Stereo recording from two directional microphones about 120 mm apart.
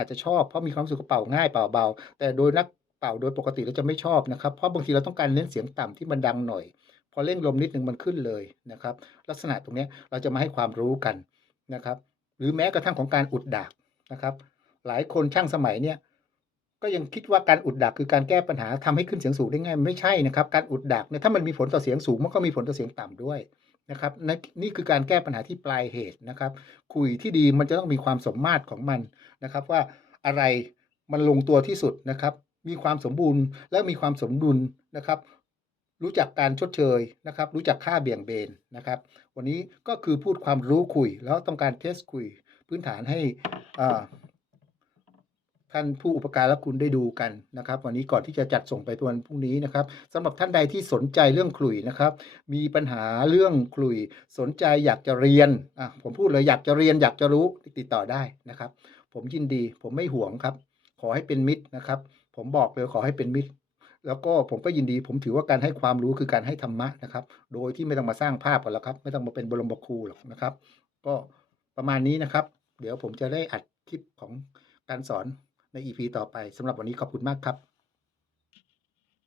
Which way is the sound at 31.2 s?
45° right (ahead or behind).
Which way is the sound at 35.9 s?
35° right (ahead or behind).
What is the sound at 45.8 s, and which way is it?
Speech, 40° right (ahead or behind).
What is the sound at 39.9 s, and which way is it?
Speech, 35° right (ahead or behind).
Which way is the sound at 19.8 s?
35° right (ahead or behind).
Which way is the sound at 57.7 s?
30° right (ahead or behind).